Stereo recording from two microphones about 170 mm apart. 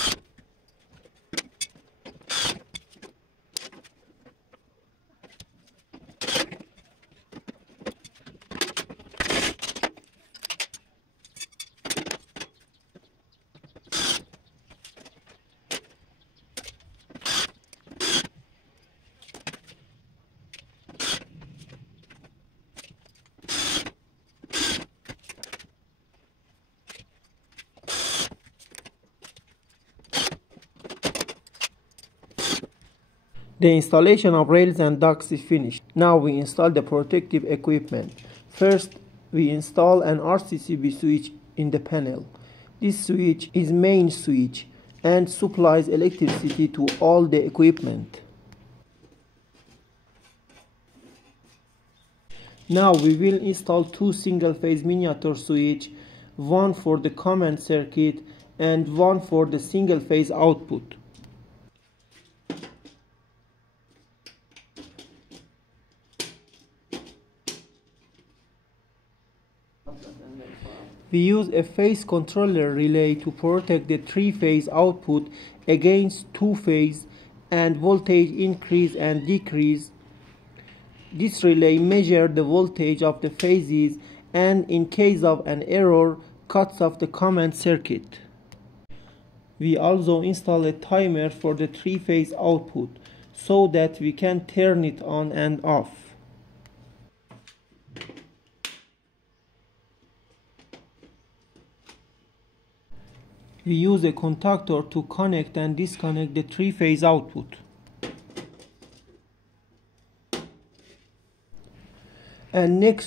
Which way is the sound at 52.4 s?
30° left (ahead or behind).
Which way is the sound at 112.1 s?
20° left (ahead or behind).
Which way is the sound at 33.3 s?
30° left (ahead or behind).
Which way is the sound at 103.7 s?
35° left (ahead or behind).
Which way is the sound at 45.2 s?
20° left (ahead or behind).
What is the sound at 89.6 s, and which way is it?
Speech, 40° left (ahead or behind).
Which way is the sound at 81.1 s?
30° left (ahead or behind).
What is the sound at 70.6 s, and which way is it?
Speech, 25° left (ahead or behind).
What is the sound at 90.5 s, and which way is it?
Speech, 40° left (ahead or behind).